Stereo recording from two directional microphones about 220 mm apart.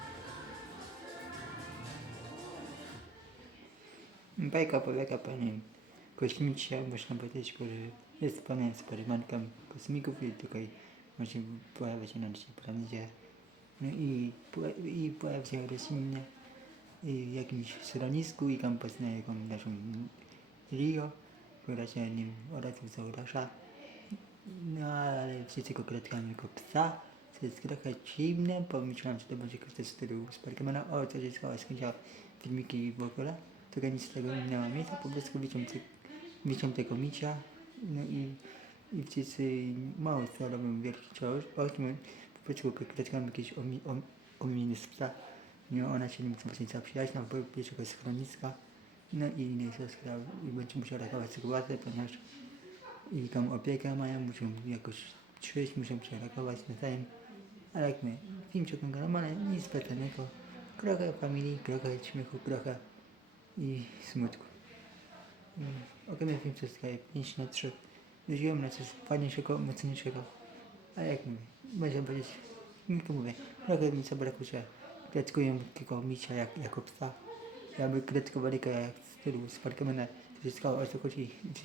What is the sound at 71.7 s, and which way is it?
Speech, 40° right (ahead or behind).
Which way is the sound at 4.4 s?
35° right (ahead or behind).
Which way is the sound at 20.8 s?
35° right (ahead or behind).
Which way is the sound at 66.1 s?
45° right (ahead or behind).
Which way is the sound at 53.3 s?
40° right (ahead or behind).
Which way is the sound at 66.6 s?
35° right (ahead or behind).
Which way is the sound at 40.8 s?
35° right (ahead or behind).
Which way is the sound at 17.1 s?
35° right (ahead or behind).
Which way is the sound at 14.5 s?
45° right (ahead or behind).